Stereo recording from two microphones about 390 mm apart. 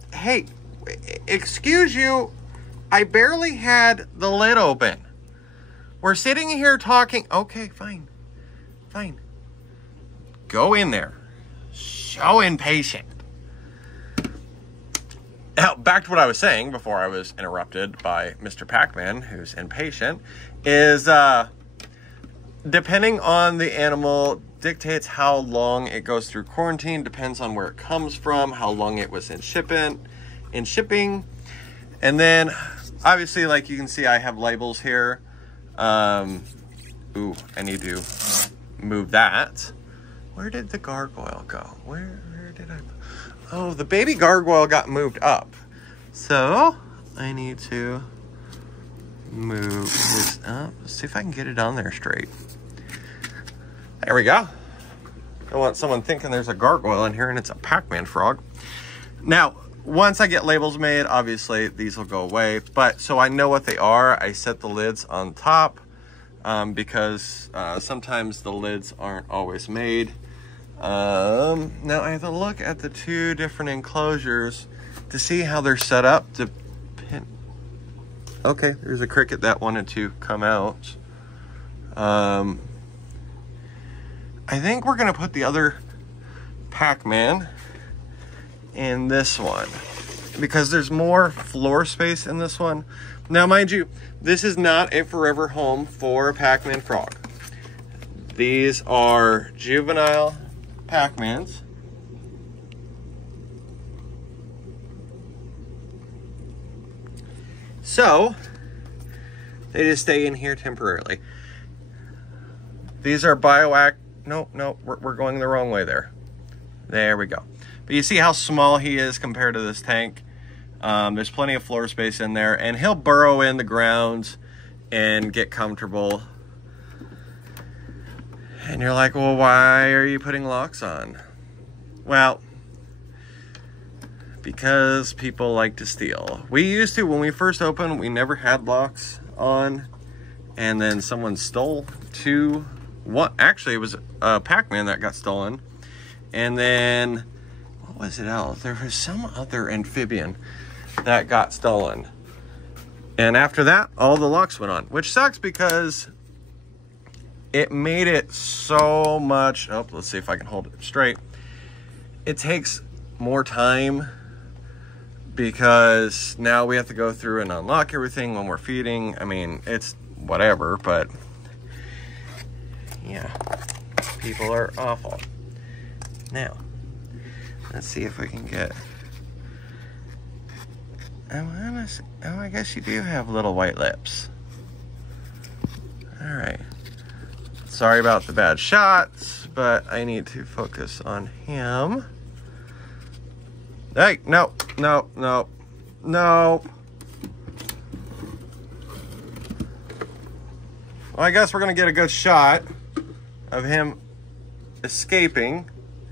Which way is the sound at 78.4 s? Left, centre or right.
Centre.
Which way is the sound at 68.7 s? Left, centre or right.
Centre.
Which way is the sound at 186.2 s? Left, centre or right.
Centre.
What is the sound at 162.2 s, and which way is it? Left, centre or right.
Speech, centre.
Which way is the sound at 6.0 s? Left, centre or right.
Centre.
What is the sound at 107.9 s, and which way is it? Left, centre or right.
Speech, centre.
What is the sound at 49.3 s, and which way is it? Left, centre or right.
Speech, centre.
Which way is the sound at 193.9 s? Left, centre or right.
Centre.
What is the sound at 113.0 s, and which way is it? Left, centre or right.
Speech, centre.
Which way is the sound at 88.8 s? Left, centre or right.
Centre.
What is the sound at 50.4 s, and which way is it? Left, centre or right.
Speech, centre.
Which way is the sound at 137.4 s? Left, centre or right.
Centre.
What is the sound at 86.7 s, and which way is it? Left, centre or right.
Speech, centre.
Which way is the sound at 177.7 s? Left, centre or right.
Centre.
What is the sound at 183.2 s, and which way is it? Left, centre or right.
Speech, centre.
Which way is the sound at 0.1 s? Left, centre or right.
Centre.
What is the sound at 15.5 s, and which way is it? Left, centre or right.
Speech, centre.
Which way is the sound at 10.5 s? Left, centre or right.
Centre.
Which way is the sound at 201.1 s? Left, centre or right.
Centre.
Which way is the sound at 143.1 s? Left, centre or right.
Centre.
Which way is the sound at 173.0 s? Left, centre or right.
Centre.